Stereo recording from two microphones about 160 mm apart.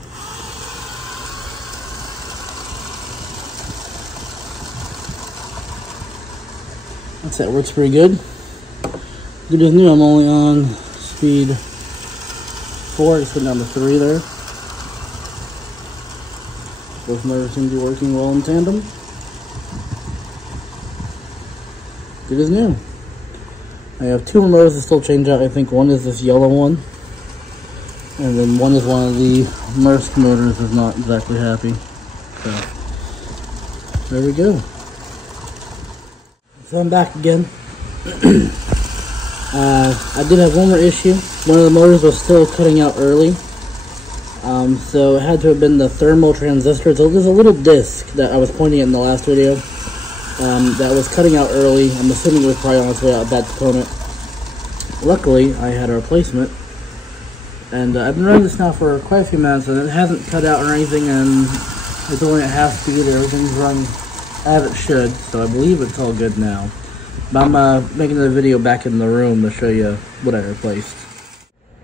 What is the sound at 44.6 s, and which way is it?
Speech, centre (ahead or behind).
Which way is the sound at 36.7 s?
20° right (ahead or behind).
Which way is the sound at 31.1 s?
15° right (ahead or behind).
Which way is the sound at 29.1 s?
25° right (ahead or behind).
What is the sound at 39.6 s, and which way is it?
Speech, 5° right (ahead or behind).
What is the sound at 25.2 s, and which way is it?
Speech, 10° right (ahead or behind).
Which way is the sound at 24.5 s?
15° left (ahead or behind).